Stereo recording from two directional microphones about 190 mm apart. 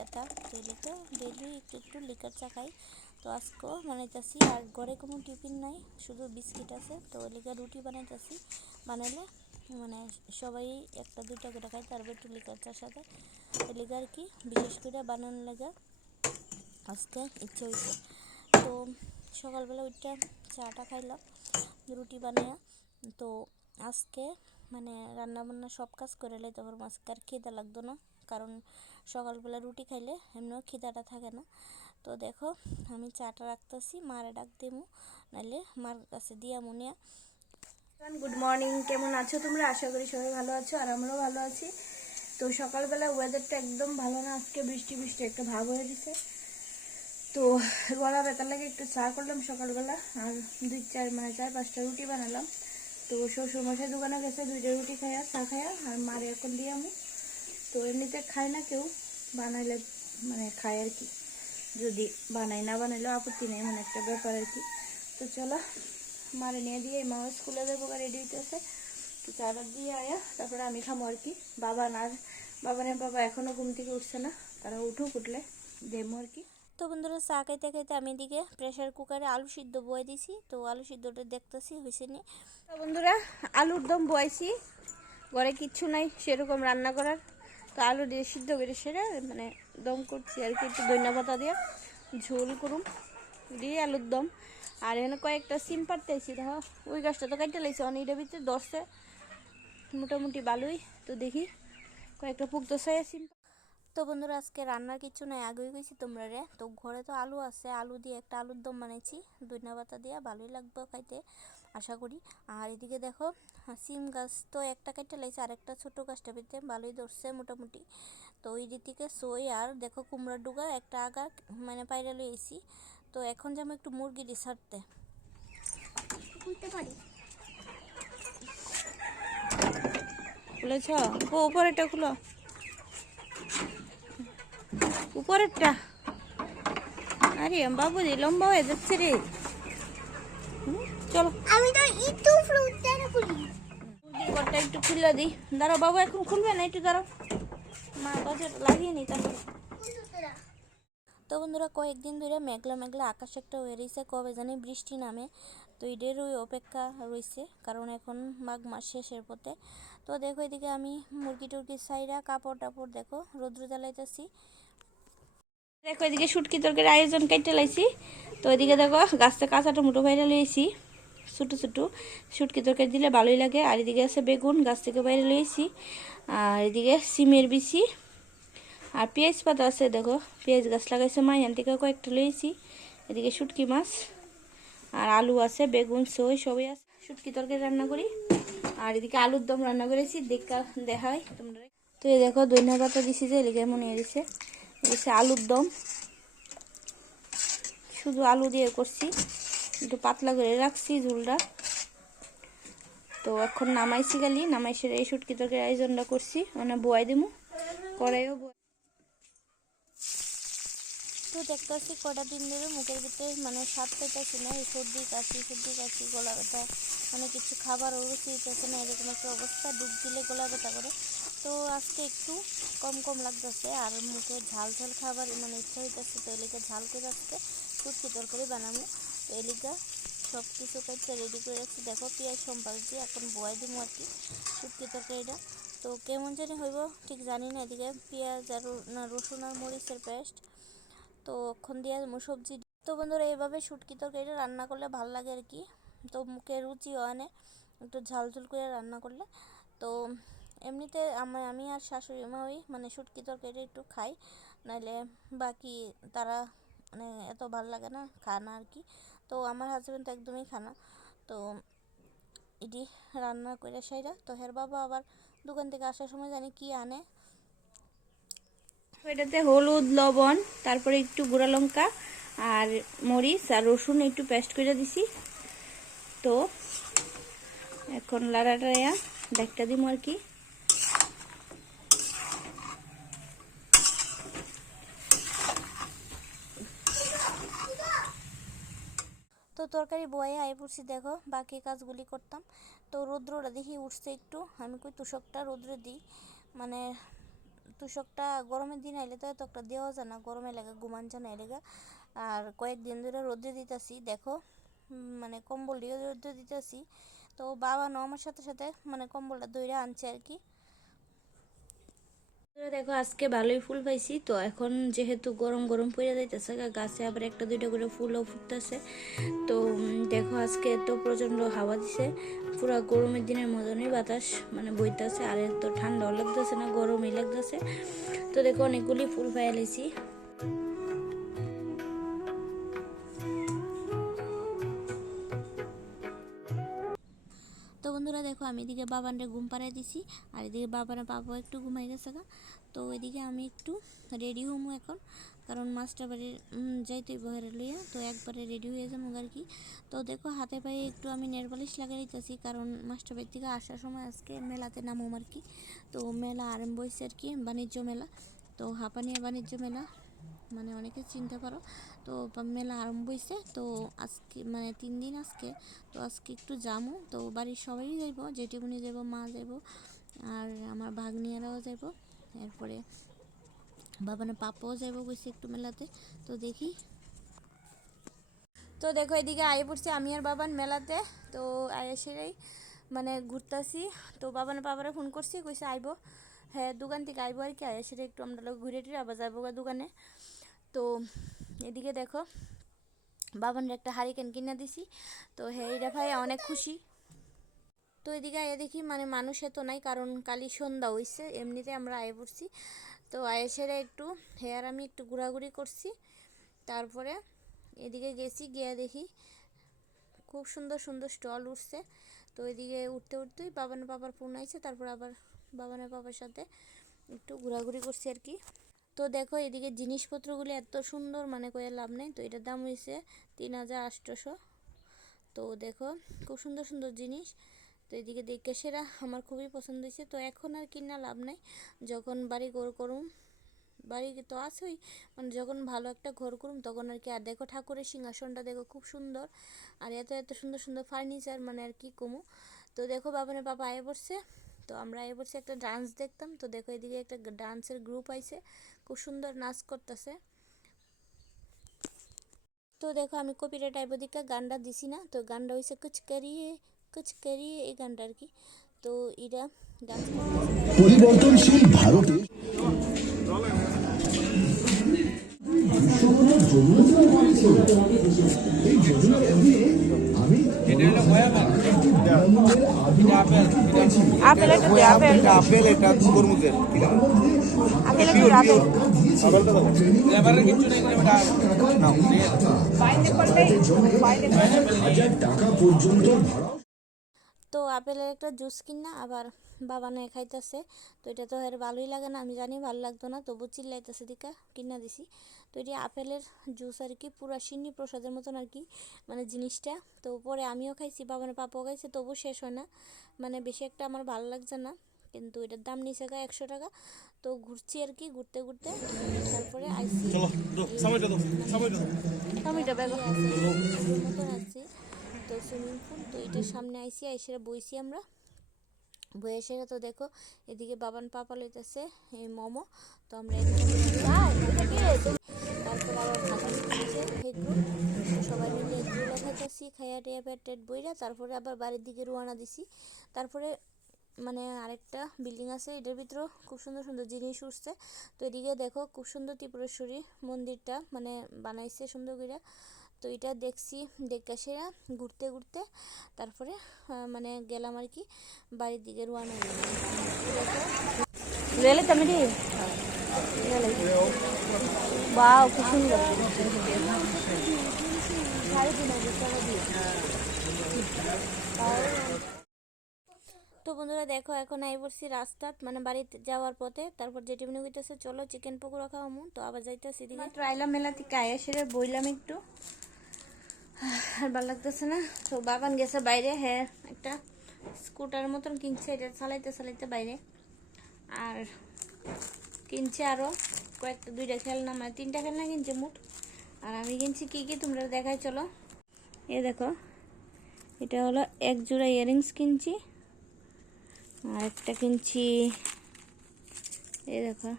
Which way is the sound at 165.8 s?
10° right (ahead or behind).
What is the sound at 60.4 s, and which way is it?
Speech, 15° left (ahead or behind).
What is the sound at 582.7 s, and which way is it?
Speech, centre (ahead or behind).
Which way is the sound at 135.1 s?
Centre (ahead or behind).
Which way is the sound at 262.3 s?
25° right (ahead or behind).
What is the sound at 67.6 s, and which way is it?
Speech, 5° left (ahead or behind).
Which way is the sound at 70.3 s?
10° left (ahead or behind).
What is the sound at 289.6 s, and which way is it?
A woman's voice, 15° right (ahead or behind).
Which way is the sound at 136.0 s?
5° left (ahead or behind).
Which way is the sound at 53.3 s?
15° left (ahead or behind).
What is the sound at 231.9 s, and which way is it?
Speech, 25° right (ahead or behind).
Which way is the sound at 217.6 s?
25° right (ahead or behind).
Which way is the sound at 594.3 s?
5° right (ahead or behind).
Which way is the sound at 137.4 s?
Centre (ahead or behind).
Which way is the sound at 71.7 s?
15° left (ahead or behind).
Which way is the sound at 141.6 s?
10° left (ahead or behind).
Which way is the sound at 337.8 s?
20° right (ahead or behind).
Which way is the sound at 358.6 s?
25° right (ahead or behind).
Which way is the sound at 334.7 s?
Centre (ahead or behind).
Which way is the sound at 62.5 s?
10° left (ahead or behind).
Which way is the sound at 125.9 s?
10° left (ahead or behind).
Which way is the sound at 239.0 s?
25° right (ahead or behind).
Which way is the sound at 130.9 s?
Centre (ahead or behind).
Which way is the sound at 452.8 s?
25° right (ahead or behind).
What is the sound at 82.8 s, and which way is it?
Speech, 15° left (ahead or behind).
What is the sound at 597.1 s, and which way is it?
Speech, 5° right (ahead or behind).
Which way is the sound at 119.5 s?
25° right (ahead or behind).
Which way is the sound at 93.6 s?
5° left (ahead or behind).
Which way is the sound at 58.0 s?
15° left (ahead or behind).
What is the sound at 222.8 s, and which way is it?
Speech, 30° right (ahead or behind).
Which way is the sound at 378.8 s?
25° right (ahead or behind).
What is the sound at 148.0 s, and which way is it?
Speech, centre (ahead or behind).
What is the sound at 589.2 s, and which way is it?
Speech, 10° right (ahead or behind).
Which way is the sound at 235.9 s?
25° right (ahead or behind).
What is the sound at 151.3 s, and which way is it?
A woman's voice, 25° right (ahead or behind).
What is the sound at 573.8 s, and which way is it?
Speech, 15° left (ahead or behind).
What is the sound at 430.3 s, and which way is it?
A woman's voice, 25° right (ahead or behind).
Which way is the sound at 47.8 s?
15° left (ahead or behind).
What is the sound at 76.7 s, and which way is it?
A woman's voice, 30° right (ahead or behind).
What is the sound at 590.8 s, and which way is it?
Speech, 5° right (ahead or behind).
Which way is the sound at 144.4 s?
Centre (ahead or behind).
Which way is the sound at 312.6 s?
Centre (ahead or behind).